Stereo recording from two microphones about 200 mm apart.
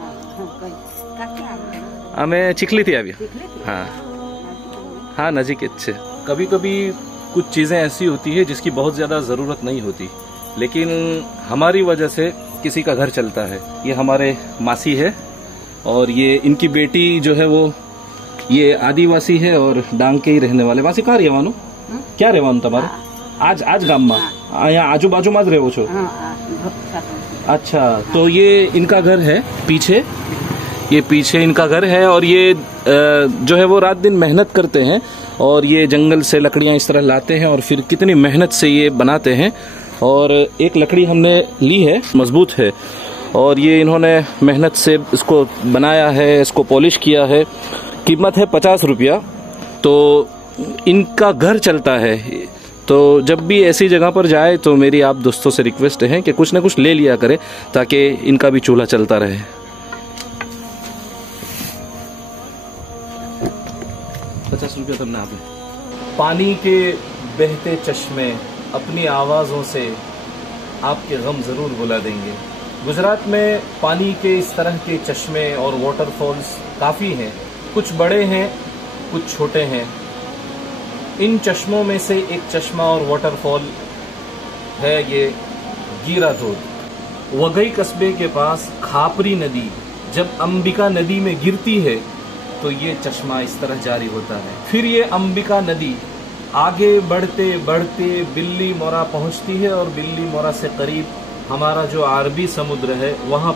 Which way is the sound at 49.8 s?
5° right (ahead or behind).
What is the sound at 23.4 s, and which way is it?
Speech, 45° right (ahead or behind).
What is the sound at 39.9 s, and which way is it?
Speech, 20° right (ahead or behind).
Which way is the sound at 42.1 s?
5° right (ahead or behind).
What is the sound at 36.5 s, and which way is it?
Speech, 25° right (ahead or behind).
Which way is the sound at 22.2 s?
35° right (ahead or behind).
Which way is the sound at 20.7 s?
45° right (ahead or behind).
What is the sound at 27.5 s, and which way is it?
Speech, 40° right (ahead or behind).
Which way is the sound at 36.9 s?
50° right (ahead or behind).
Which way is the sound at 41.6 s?
30° right (ahead or behind).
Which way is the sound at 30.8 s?
Centre (ahead or behind).